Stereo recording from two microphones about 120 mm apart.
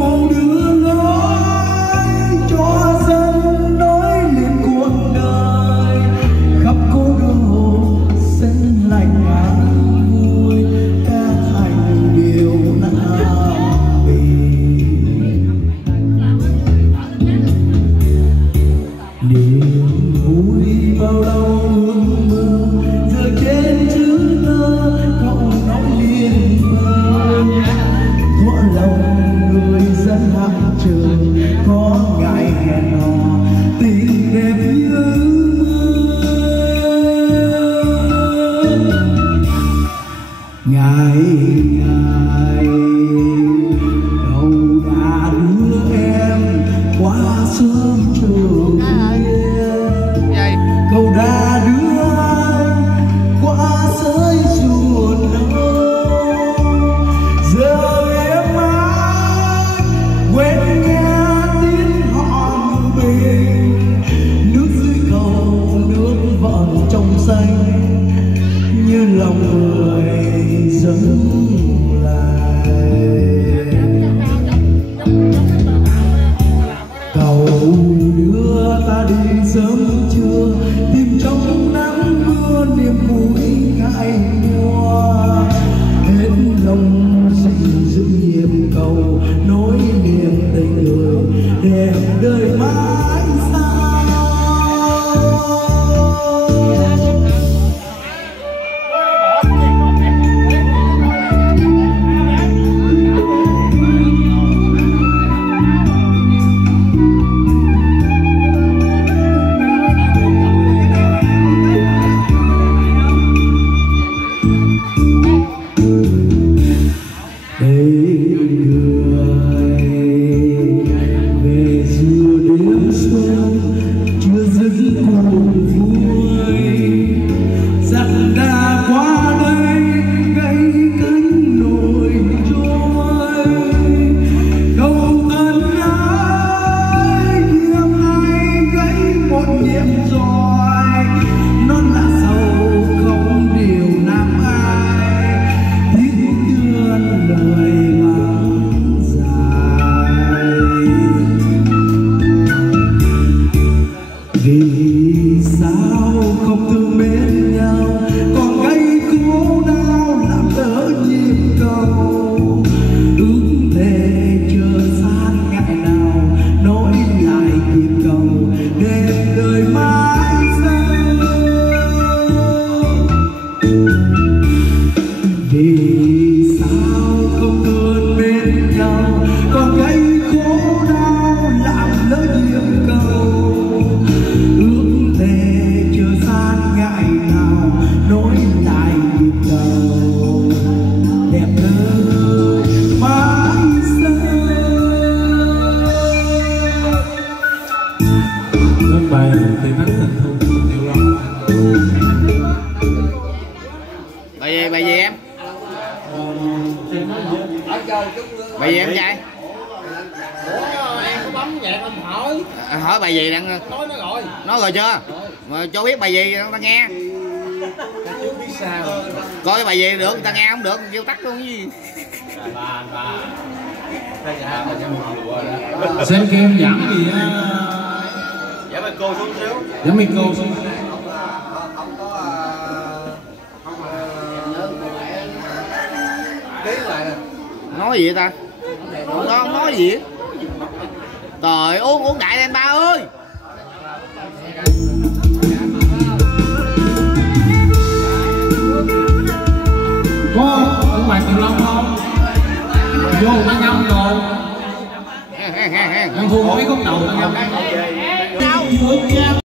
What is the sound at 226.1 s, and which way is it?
A man's voice, 40° right (ahead or behind).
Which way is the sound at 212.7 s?
60° left (ahead or behind).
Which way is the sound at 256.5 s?
40° right (ahead or behind).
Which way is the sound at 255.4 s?
45° left (ahead or behind).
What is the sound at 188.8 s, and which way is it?
Music, 40° right (ahead or behind).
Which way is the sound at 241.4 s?
55° left (ahead or behind).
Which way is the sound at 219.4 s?
65° left (ahead or behind).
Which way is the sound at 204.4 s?
40° left (ahead or behind).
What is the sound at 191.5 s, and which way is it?
Music, 35° right (ahead or behind).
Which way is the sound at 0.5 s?
40° right (ahead or behind).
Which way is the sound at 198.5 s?
35° right (ahead or behind).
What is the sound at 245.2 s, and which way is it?
Music, 35° right (ahead or behind).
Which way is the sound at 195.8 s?
35° right (ahead or behind).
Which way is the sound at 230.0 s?
40° right (ahead or behind).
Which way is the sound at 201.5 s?
35° right (ahead or behind).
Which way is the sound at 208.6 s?
60° left (ahead or behind).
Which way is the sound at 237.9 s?
55° left (ahead or behind).